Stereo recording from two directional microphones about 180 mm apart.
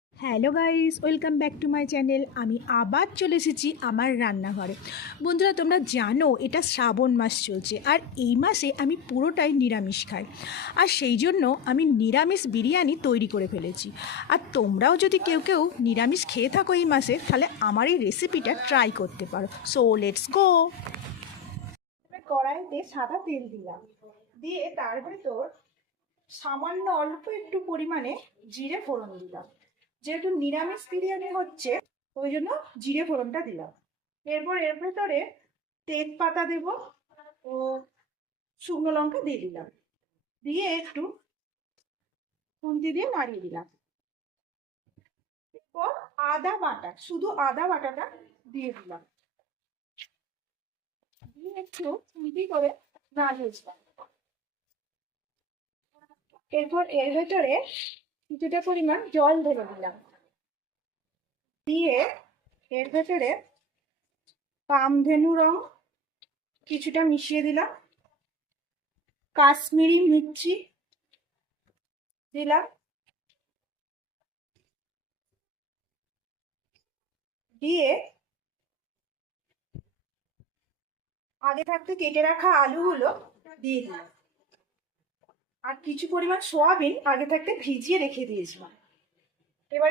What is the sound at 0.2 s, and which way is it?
A woman's voice, 70° left (ahead or behind).